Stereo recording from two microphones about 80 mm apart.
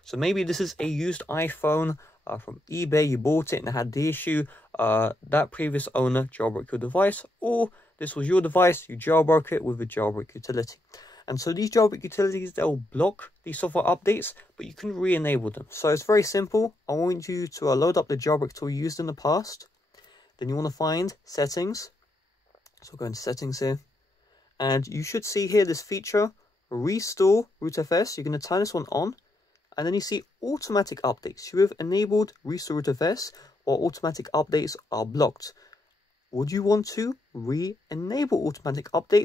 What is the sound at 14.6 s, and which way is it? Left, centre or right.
Speech, centre.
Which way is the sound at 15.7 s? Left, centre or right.
Left.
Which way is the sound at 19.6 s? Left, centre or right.
Left.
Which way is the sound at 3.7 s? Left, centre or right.
Left.